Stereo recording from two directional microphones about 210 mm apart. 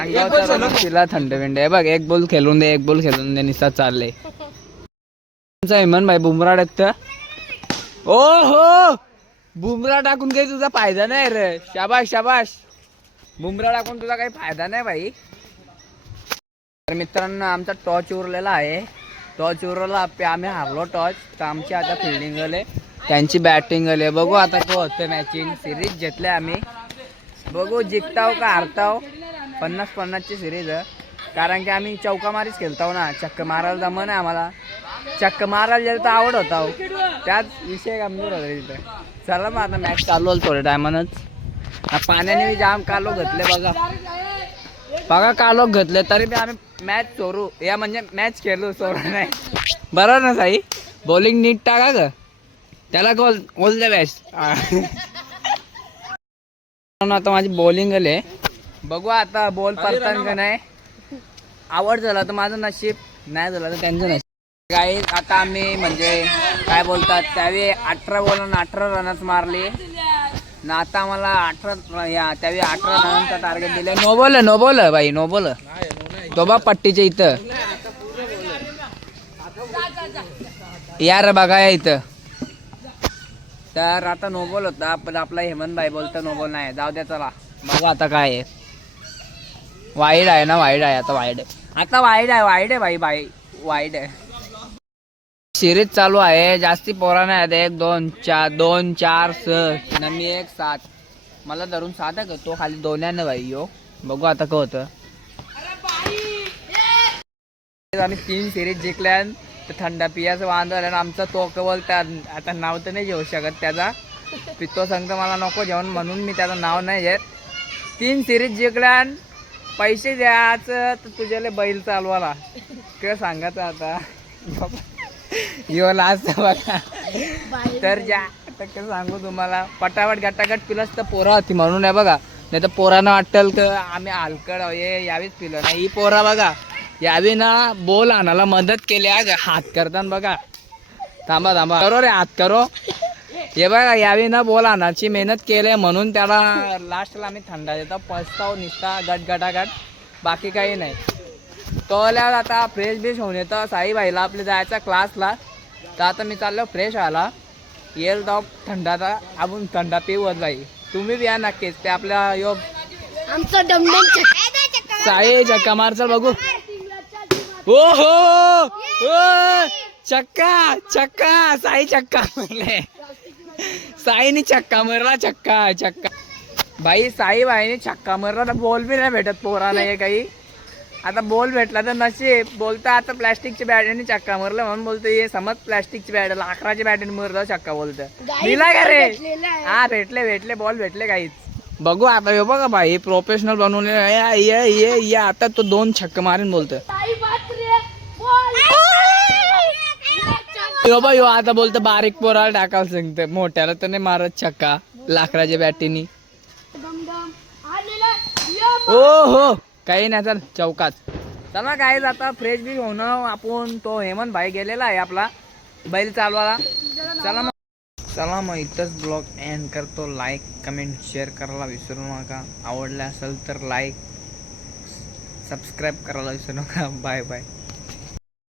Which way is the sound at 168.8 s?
35° right (ahead or behind).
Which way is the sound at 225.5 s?
5° right (ahead or behind).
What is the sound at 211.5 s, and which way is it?
Speech, 10° left (ahead or behind).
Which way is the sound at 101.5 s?
5° left (ahead or behind).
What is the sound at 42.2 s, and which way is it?
Speech, centre (ahead or behind).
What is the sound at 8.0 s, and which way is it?
Speech, 15° right (ahead or behind).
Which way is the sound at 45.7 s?
25° left (ahead or behind).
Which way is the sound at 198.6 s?
10° right (ahead or behind).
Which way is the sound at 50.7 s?
25° left (ahead or behind).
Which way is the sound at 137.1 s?
10° right (ahead or behind).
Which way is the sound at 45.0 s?
15° left (ahead or behind).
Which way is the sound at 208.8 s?
15° right (ahead or behind).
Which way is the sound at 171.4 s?
55° right (ahead or behind).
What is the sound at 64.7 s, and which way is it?
Speech, 5° left (ahead or behind).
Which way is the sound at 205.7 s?
20° right (ahead or behind).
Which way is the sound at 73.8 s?
25° left (ahead or behind).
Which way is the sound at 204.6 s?
35° right (ahead or behind).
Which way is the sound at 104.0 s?
30° right (ahead or behind).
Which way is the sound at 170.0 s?
25° right (ahead or behind).